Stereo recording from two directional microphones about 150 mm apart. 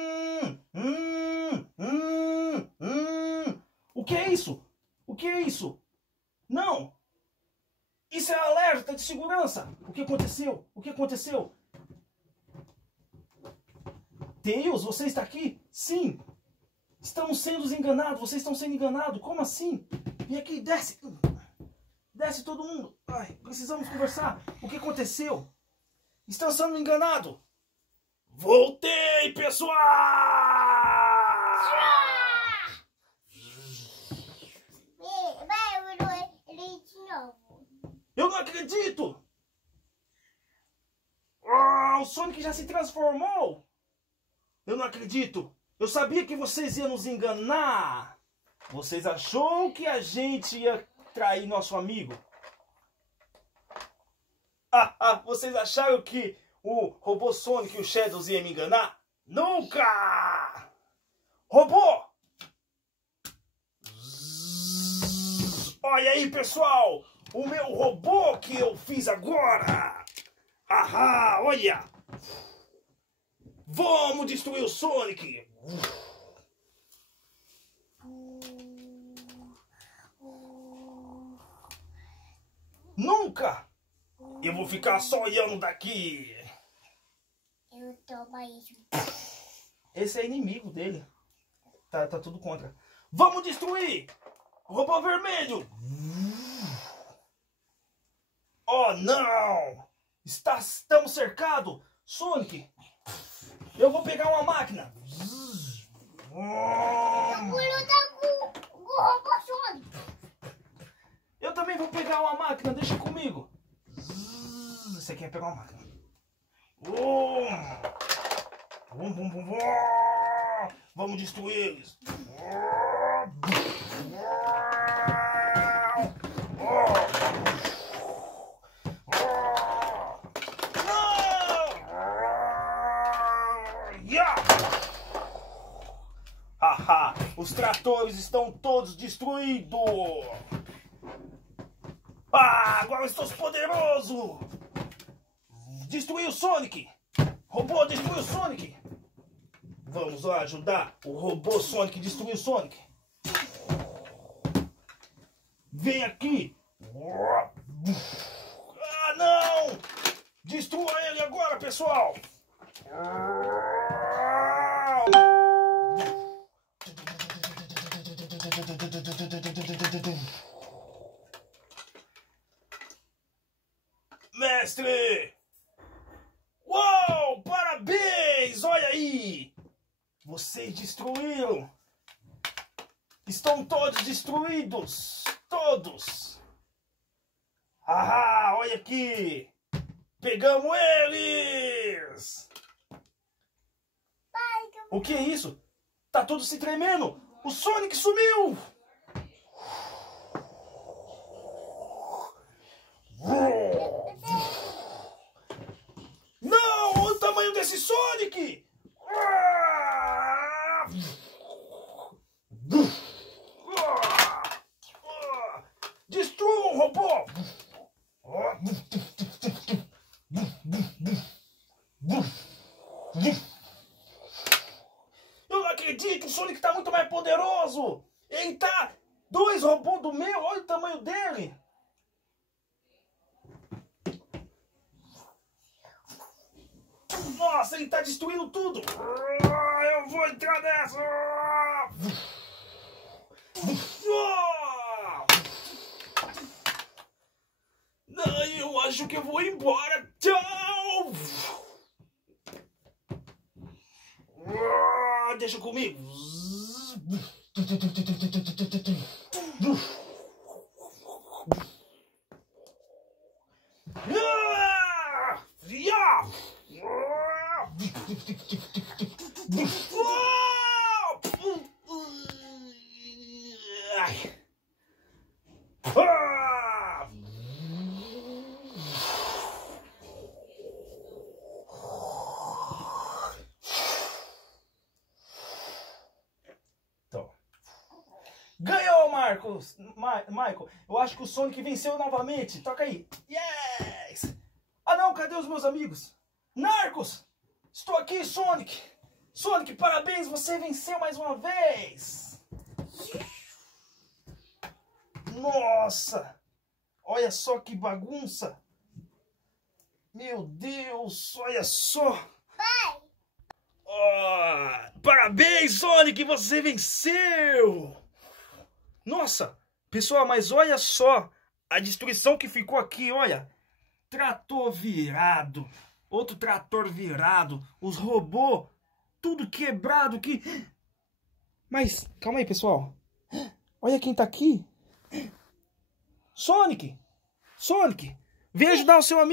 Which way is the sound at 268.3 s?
35° left (ahead or behind).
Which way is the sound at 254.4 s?
35° left (ahead or behind).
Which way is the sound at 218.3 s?
25° left (ahead or behind).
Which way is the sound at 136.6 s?
25° left (ahead or behind).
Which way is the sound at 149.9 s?
25° left (ahead or behind).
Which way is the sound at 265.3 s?
35° left (ahead or behind).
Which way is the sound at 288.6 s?
25° left (ahead or behind).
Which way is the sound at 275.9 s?
35° left (ahead or behind).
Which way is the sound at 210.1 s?
25° left (ahead or behind).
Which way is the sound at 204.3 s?
30° left (ahead or behind).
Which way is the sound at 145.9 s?
20° left (ahead or behind).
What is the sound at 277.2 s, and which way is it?
Vehicle, 35° left (ahead or behind).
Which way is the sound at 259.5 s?
30° left (ahead or behind).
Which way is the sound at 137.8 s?
20° left (ahead or behind).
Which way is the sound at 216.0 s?
30° left (ahead or behind).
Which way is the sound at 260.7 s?
40° left (ahead or behind).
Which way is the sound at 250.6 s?
35° left (ahead or behind).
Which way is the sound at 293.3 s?
25° left (ahead or behind).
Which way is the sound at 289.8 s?
25° left (ahead or behind).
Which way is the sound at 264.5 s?
35° left (ahead or behind).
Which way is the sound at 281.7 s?
30° left (ahead or behind).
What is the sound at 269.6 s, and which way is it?
Wail, 35° left (ahead or behind).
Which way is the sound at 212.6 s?
30° left (ahead or behind).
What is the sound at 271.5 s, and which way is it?
Child singing, 40° left (ahead or behind).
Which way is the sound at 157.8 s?
30° left (ahead or behind).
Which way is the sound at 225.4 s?
30° left (ahead or behind).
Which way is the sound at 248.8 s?
40° left (ahead or behind).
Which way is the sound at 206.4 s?
30° left (ahead or behind).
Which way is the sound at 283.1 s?
30° left (ahead or behind).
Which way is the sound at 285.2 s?
30° left (ahead or behind).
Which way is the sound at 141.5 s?
20° left (ahead or behind).